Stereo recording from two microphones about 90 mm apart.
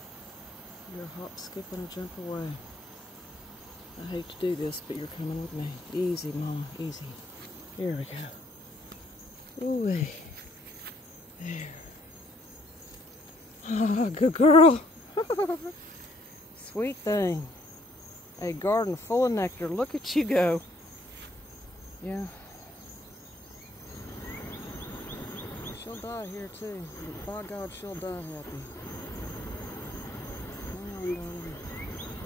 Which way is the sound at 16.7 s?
10° left (ahead or behind).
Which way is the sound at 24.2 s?
30° left (ahead or behind).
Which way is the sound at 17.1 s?
35° left (ahead or behind).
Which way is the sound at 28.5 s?
35° left (ahead or behind).